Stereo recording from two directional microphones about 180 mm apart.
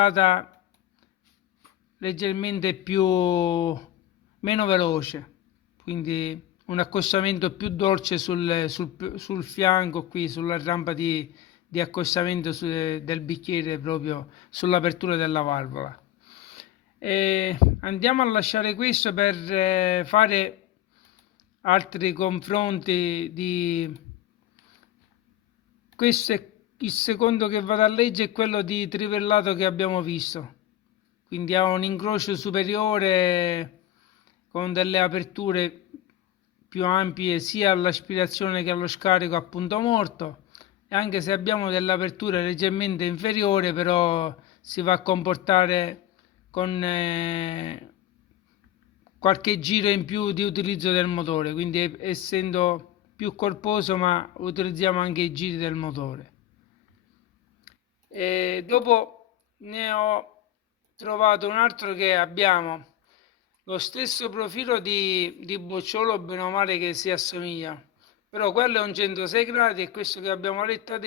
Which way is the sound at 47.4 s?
30° left (ahead or behind).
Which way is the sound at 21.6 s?
35° left (ahead or behind).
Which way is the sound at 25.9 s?
40° left (ahead or behind).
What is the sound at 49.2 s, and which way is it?
A man's voice, 25° left (ahead or behind).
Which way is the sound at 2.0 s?
25° left (ahead or behind).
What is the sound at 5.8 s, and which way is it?
Speech, 25° left (ahead or behind).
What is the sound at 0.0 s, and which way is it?
Speech, 30° left (ahead or behind).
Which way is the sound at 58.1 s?
35° left (ahead or behind).